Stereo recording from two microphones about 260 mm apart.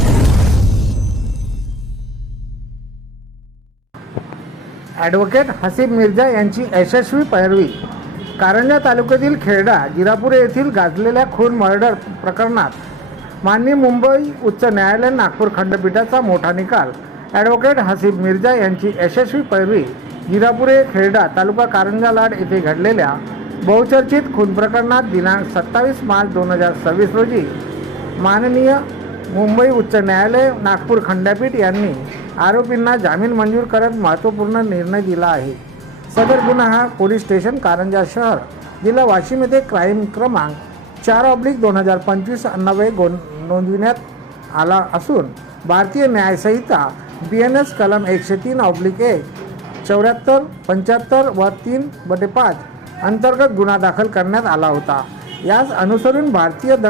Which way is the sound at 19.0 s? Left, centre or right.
Right.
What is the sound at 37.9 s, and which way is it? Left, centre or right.
A man's voice, right.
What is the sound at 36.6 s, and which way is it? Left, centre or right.
Speech, right.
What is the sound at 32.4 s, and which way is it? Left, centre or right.
Speech, right.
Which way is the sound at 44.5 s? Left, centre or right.
Right.